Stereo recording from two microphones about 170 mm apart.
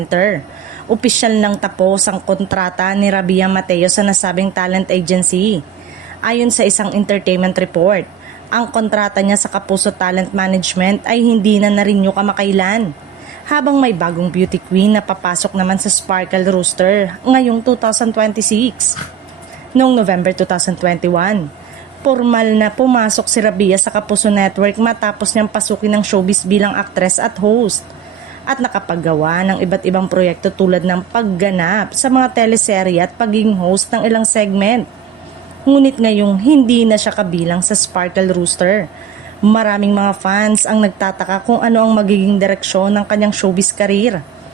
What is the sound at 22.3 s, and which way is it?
Speech, 50° right (ahead or behind).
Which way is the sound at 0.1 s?
55° right (ahead or behind).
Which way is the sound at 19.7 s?
45° right (ahead or behind).